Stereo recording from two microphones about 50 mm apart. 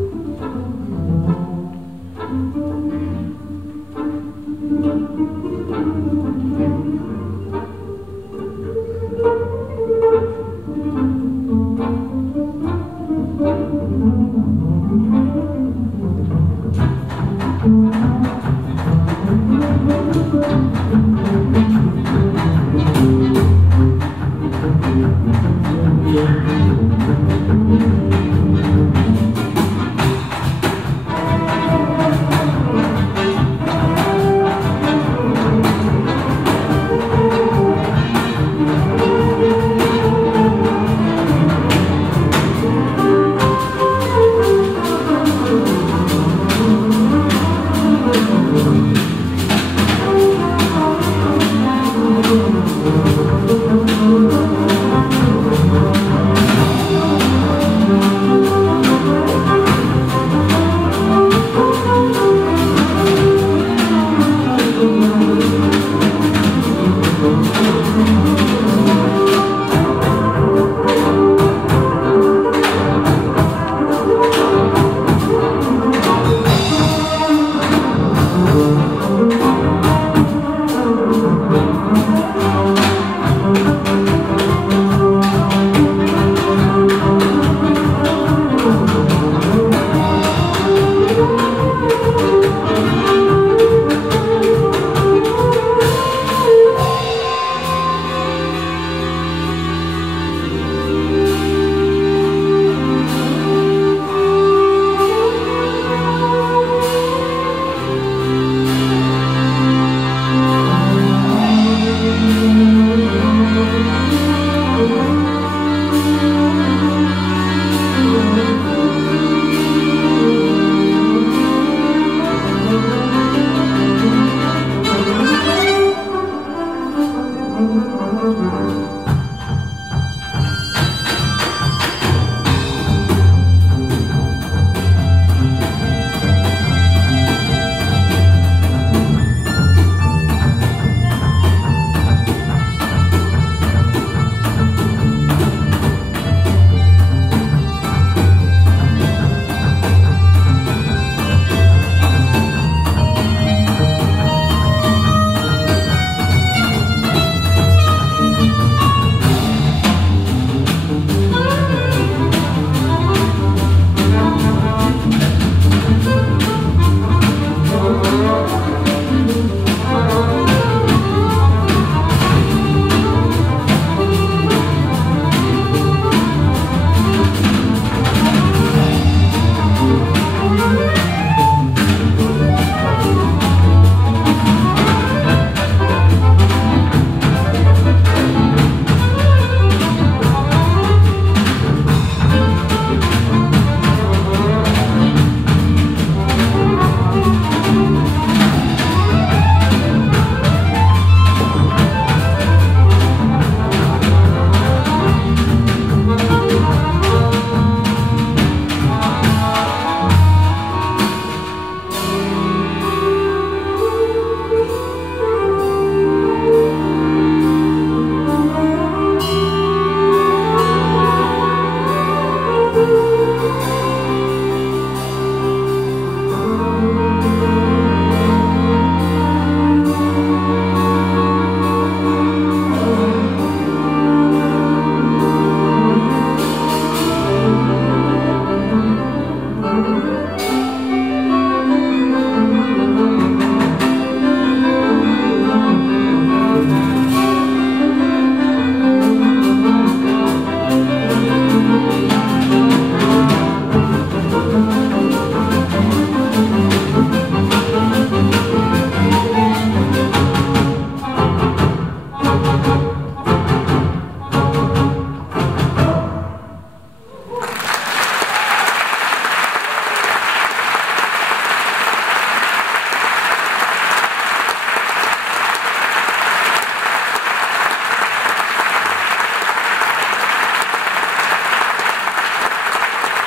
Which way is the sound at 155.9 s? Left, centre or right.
Centre.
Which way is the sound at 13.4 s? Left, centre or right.
Centre.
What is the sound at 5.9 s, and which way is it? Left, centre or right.
Music, centre.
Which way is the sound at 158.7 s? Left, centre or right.
Centre.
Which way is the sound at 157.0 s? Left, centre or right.
Centre.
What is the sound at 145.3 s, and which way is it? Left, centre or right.
Music, centre.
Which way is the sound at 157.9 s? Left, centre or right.
Centre.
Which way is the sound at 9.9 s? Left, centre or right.
Centre.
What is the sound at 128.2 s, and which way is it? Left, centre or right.
Music, centre.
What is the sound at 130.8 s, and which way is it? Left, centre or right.
Music, centre.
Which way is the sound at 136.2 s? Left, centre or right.
Centre.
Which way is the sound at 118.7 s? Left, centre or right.
Centre.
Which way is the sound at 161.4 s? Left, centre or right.
Centre.